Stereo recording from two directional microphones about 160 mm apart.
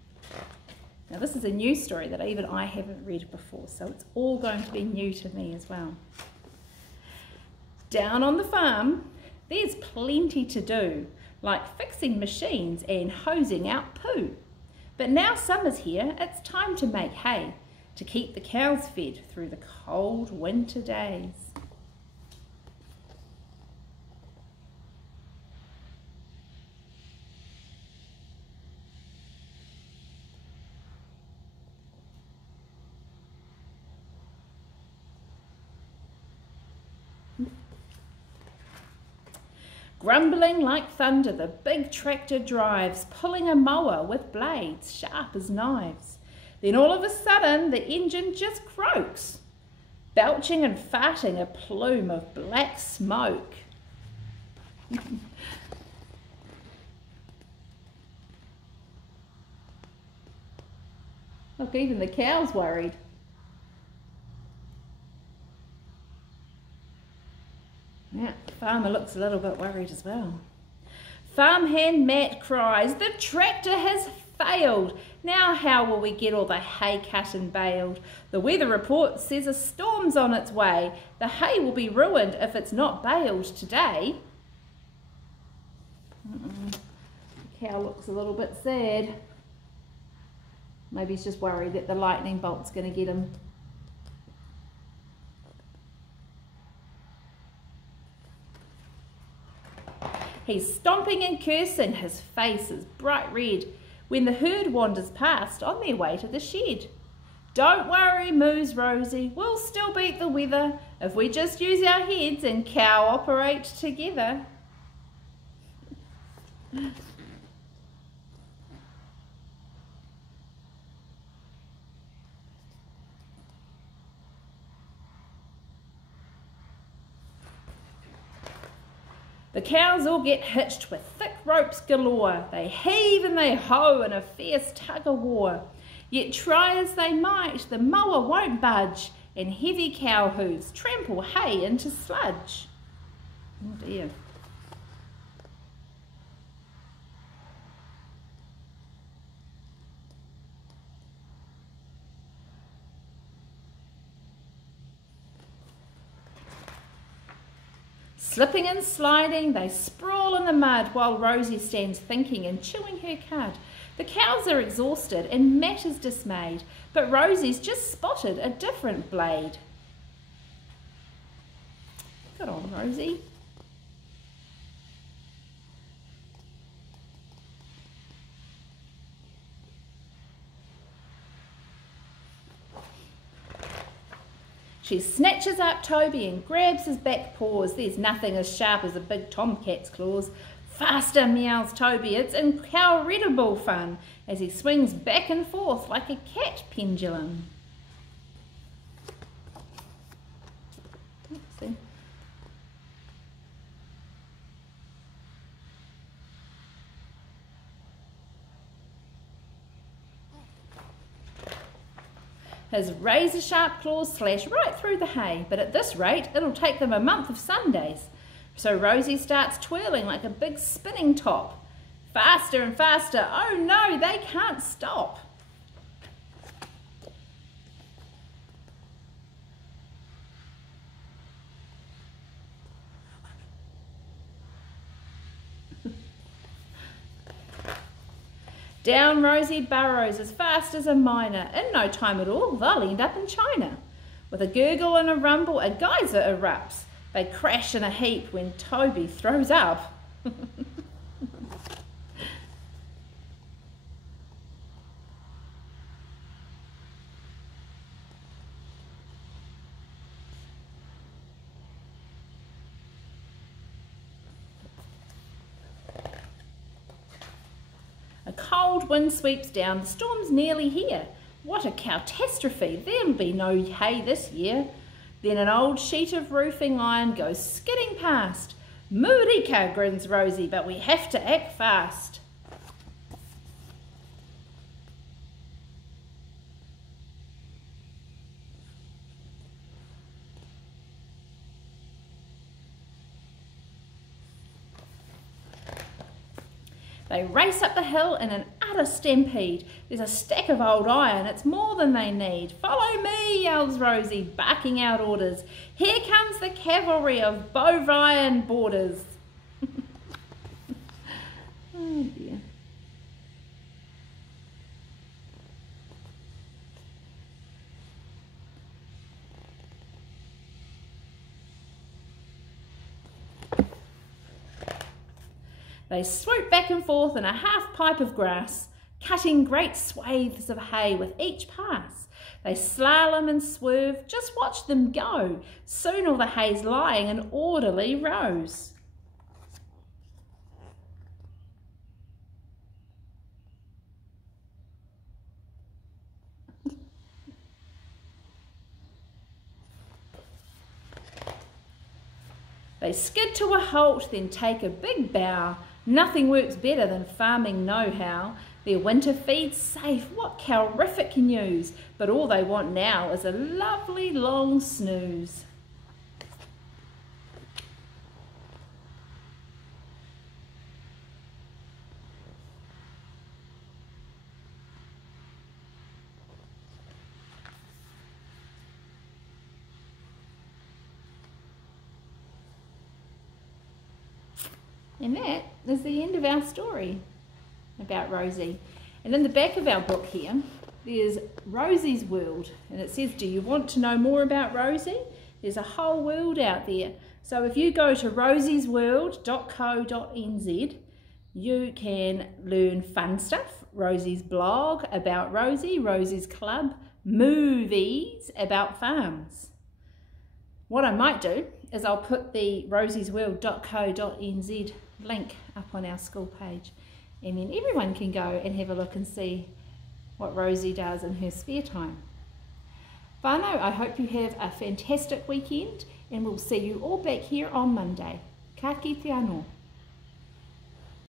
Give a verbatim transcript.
Now this is a new story that even I haven't read before, so it's all going to be new to me as well. Down on the farm, there's plenty to do, like fixing machines and hosing out poo. But now summer's here, it's time to make hay, to keep the cows fed through the cold winter days. Grumbling like thunder, the big tractor drives, pulling a mower with blades sharp as knives. Then all of a sudden, the engine just croaks, belching and farting a plume of black smoke. Look, even the cow's worried. Yeah, the farmer looks a little bit worried as well. Farmhand Matt cries, "The tractor has failed. Now how will we get all the hay cut and baled? The weather report says a storm's on its way. The hay will be ruined if it's not baled today." Mm-mm. The cow looks a little bit sad. Maybe he's just worried that the lightning bolt's going to get him. He's stomping and cursing, his face is bright red, when the herd wanders past on their way to the shed. "Don't worry, moos Rosie, we'll still beat the weather if we just use our heads and cow-operate together." The cows all get hitched with thick ropes galore. They heave and they hoe in a fierce tug-of-war. Yet try as they might, the mower won't budge, and heavy cow hooves trample hay into sludge. Oh dear. Slipping and sliding, they sprawl in the mud while Rosie stands thinking and chewing her cud. The cows are exhausted and Matt is dismayed, but Rosie's just spotted a different blade. Good on, Rosie. She snatches up Toby and grabs his back paws. There's nothing as sharp as a big tomcat's claws. "Faster," meows Toby. It's incredible fun as he swings back and forth like a cat pendulum. Oopsie. His razor-sharp claws slash right through the hay, but at this rate, it'll take them a month of Sundays. So Rosie starts twirling like a big spinning top. Faster and faster. Oh no, they can't stop. Down Rosie burrows as fast as a miner. In no time at all, they'll end up in China. With a gurgle and a rumble, a geyser erupts. They crash in a heap when Toby throws up. A cold wind sweeps down, the storm's nearly here. What a catastrophe, there'll be no hay this year. Then an old sheet of roofing iron goes skidding past. Murica, grins Rosie, but we have to act fast. They race up the hill in an utter stampede. There's a stack of old iron, it's more than they need. Follow me, yells Rosie, barking out orders. Here comes the cavalry of bovine borders. Oh dear. They swoop back and forth in a half pipe of grass, cutting great swathes of hay with each pass. They slalom and swerve, just watch them go. Soon all the hay's lying in orderly rows. They skid to a halt, then take a big bow. Nothing works better than farming know-how. Their winter feed's safe, what calorific news. But all they want now is a lovely long snooze. And that is the end of our story about Rosie. And in the back of our book here, there's Rosie's World. And it says, do you want to know more about Rosie? There's a whole world out there. So if you go to rosies world dot co dot n z, you can learn fun stuff. Rosie's blog about Rosie, Rosie's club, movies about farms. What I might do is I'll put the rosies world dot co dot n z link up on our school page, and then everyone can go and have a look and see what Rosie does in her spare time. Whānau, I hope you have a fantastic weekend, and we'll see you all back here on Monday. Ka kite anō.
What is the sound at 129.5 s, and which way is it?
A woman's voice, 10° left (ahead or behind).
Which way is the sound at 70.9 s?
10° left (ahead or behind).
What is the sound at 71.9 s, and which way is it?
A woman's voice, 10° left (ahead or behind).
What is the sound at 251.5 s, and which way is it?
Camera, 5° right (ahead or behind).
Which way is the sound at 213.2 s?
10° left (ahead or behind).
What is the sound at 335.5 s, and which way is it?
A woman's voice, 5° left (ahead or behind).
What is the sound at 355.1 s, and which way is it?
A woman's voice, 45° left (ahead or behind).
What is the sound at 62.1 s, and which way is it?
A woman's voice, 60° left (ahead or behind).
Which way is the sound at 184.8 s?
10° left (ahead or behind).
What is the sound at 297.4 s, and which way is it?
A woman's voice, 10° left (ahead or behind).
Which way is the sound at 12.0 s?
10° left (ahead or behind).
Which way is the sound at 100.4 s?
10° left (ahead or behind).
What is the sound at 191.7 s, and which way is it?
A woman's voice, 5° left (ahead or behind).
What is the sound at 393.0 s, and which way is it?
A woman's voice, 10° left (ahead or behind).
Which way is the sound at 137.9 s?
10° left (ahead or behind).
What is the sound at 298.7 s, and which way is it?
A woman's voice, 10° left (ahead or behind).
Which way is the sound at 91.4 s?
35° left (ahead or behind).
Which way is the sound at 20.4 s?
10° left (ahead or behind).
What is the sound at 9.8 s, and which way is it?
A woman's voice, 10° left (ahead or behind).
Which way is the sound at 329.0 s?
10° left (ahead or behind).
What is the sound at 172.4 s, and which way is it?
Speech, 30° left (ahead or behind).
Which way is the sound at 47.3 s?
5° left (ahead or behind).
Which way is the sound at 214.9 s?
10° left (ahead or behind).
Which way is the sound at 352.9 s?
10° left (ahead or behind).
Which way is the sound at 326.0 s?
10° left (ahead or behind).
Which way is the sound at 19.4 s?
25° left (ahead or behind).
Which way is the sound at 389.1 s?
10° left (ahead or behind).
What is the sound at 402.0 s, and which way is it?
Speech, 45° left (ahead or behind).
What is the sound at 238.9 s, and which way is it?
A woman's voice, 10° left (ahead or behind).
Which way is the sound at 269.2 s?
10° left (ahead or behind).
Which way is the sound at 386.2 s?
10° left (ahead or behind).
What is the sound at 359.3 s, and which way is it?
A woman's voice, 10° left (ahead or behind).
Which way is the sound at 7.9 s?
10° left (ahead or behind).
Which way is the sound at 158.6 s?
10° left (ahead or behind).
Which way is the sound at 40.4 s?
10° left (ahead or behind).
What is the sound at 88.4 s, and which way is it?
Speech, 65° left (ahead or behind).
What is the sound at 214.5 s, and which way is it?
A woman's voice, 25° left (ahead or behind).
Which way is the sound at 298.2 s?
45° left (ahead or behind).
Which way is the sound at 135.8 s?
10° left (ahead or behind).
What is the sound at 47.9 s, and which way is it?
A woman's voice, 5° left (ahead or behind).